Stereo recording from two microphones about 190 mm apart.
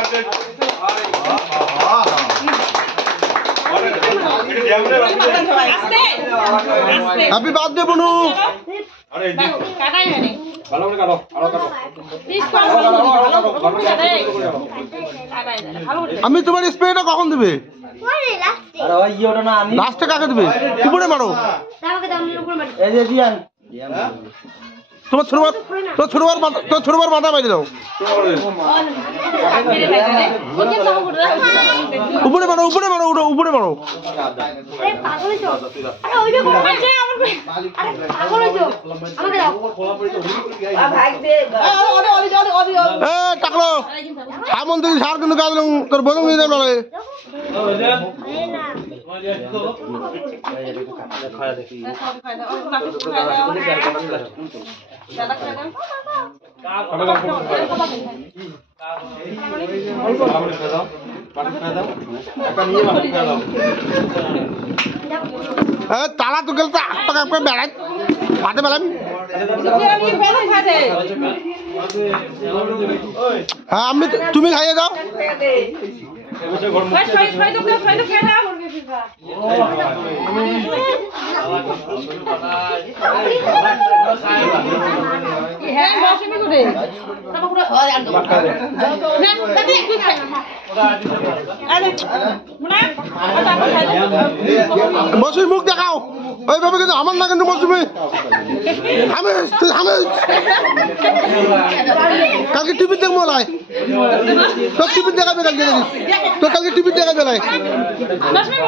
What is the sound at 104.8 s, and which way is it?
A woman's voice, 5° left (ahead or behind).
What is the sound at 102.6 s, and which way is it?
A woman's voice, 5° left (ahead or behind).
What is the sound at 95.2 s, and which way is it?
A man's voice, 5° right (ahead or behind).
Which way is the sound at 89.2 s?
60° left (ahead or behind).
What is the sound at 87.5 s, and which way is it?
Speech, 45° left (ahead or behind).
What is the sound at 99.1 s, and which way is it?
A woman's voice, 10° left (ahead or behind).